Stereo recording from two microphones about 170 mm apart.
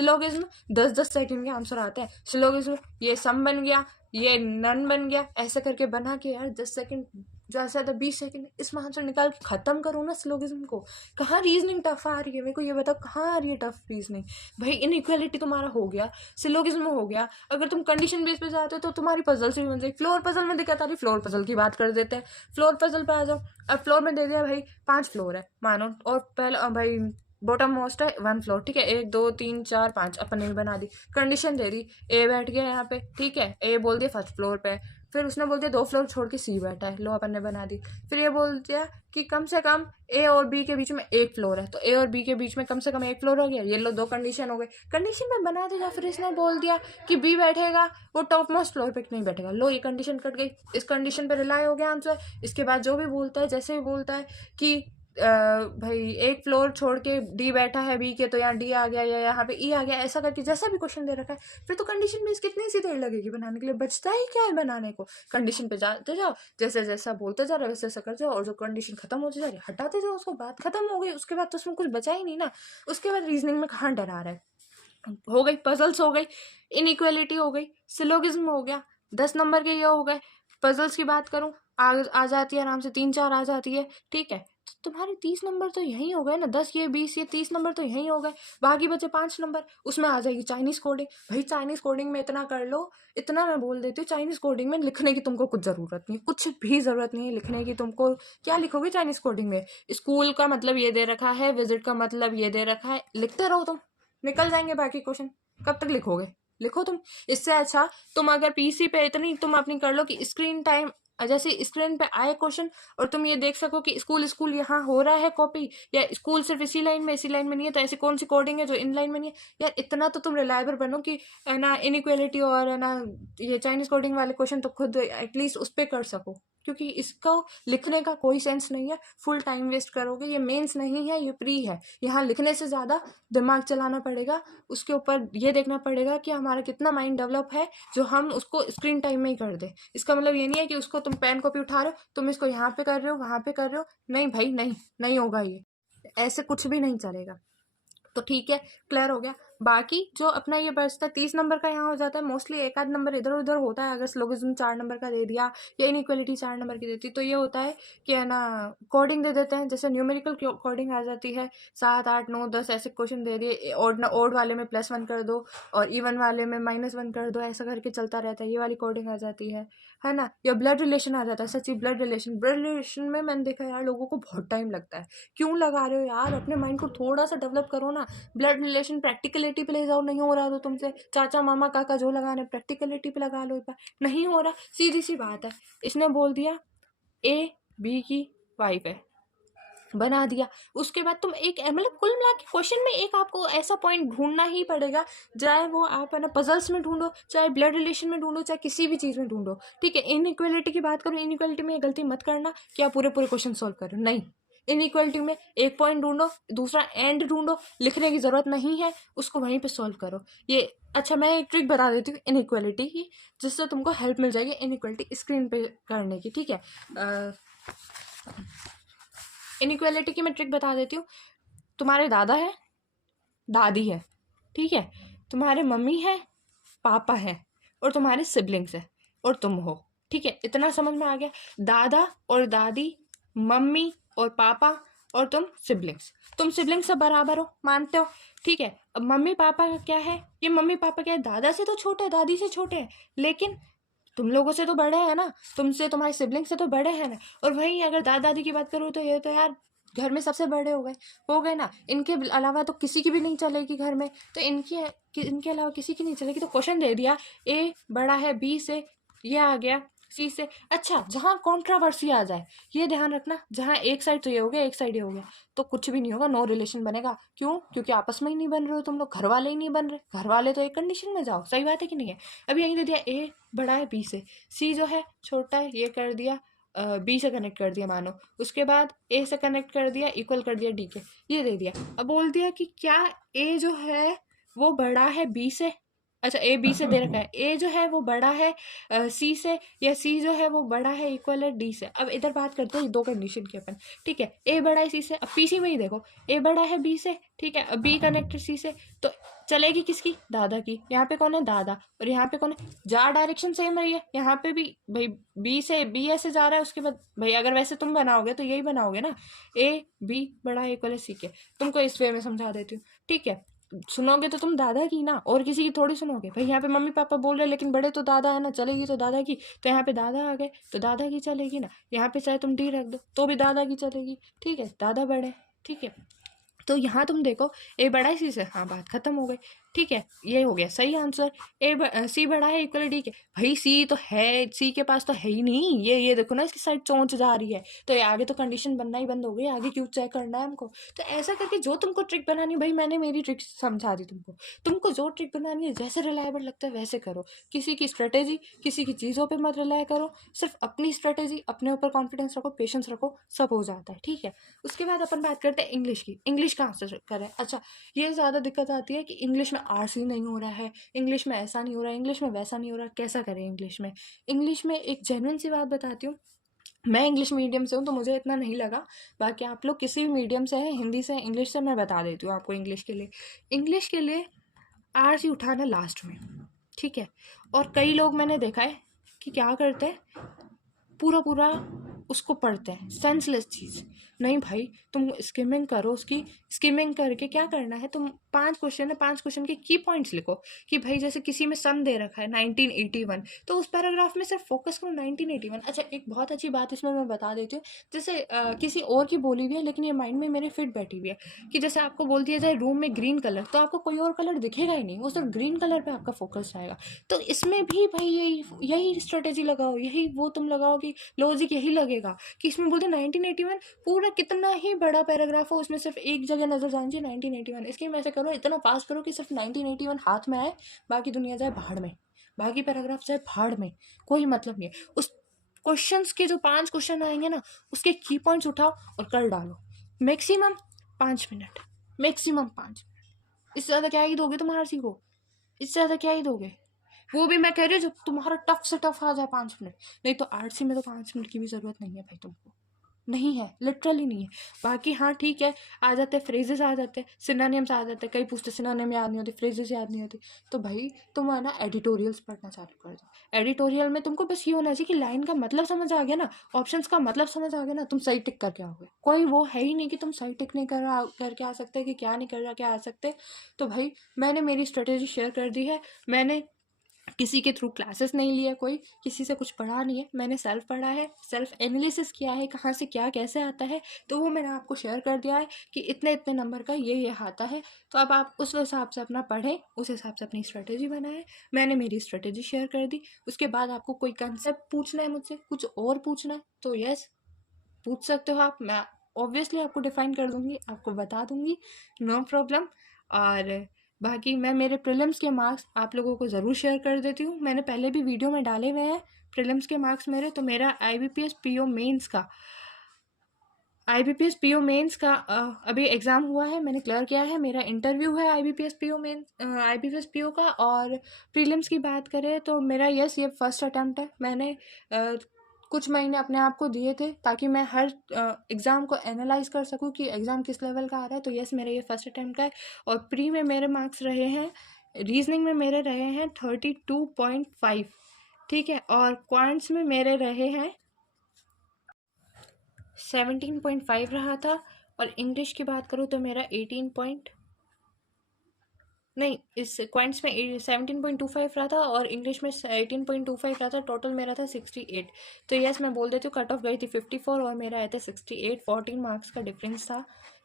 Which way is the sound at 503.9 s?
35° left (ahead or behind).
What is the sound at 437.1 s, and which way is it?
A woman's voice, 55° left (ahead or behind).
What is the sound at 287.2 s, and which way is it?
A woman's voice, 45° left (ahead or behind).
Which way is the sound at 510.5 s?
25° left (ahead or behind).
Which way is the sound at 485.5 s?
25° left (ahead or behind).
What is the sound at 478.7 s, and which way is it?
Speech, 30° left (ahead or behind).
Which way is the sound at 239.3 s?
35° left (ahead or behind).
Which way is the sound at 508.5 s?
45° left (ahead or behind).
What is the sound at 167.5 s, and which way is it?
Speech, 15° left (ahead or behind).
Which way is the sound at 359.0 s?
45° left (ahead or behind).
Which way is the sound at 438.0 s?
35° left (ahead or behind).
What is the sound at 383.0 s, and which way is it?
A woman's voice, 40° left (ahead or behind).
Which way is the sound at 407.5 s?
40° left (ahead or behind).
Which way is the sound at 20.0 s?
20° left (ahead or behind).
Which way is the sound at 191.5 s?
35° left (ahead or behind).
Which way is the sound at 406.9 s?
45° left (ahead or behind).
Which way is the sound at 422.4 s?
40° left (ahead or behind).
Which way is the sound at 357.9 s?
45° left (ahead or behind).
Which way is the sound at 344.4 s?
45° left (ahead or behind).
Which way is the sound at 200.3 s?
15° left (ahead or behind).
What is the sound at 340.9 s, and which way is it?
A woman's voice, 45° left (ahead or behind).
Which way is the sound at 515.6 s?
25° left (ahead or behind).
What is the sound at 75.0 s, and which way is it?
A woman's voice, 30° left (ahead or behind).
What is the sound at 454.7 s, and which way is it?
Speech, 40° left (ahead or behind).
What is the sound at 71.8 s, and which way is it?
A woman's voice, 20° left (ahead or behind).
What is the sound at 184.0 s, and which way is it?
A woman's voice, 40° left (ahead or behind).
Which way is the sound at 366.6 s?
40° left (ahead or behind).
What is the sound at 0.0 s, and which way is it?
A woman's voice, 30° left (ahead or behind).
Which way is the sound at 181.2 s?
35° left (ahead or behind).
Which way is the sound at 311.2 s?
35° left (ahead or behind).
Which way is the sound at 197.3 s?
40° left (ahead or behind).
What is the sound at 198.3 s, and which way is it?
Speech, 15° left (ahead or behind).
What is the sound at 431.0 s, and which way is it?
A woman's voice, 50° left (ahead or behind).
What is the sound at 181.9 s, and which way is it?
Speech, 15° left (ahead or behind).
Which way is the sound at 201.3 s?
45° left (ahead or behind).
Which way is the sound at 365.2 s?
50° left (ahead or behind).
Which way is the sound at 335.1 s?
45° left (ahead or behind).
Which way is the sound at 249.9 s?
30° left (ahead or behind).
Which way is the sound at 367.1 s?
25° left (ahead or behind).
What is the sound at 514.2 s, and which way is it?
Speech, 35° left (ahead or behind).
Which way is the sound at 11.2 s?
35° left (ahead or behind).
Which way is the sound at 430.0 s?
45° left (ahead or behind).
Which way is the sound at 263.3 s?
40° left (ahead or behind).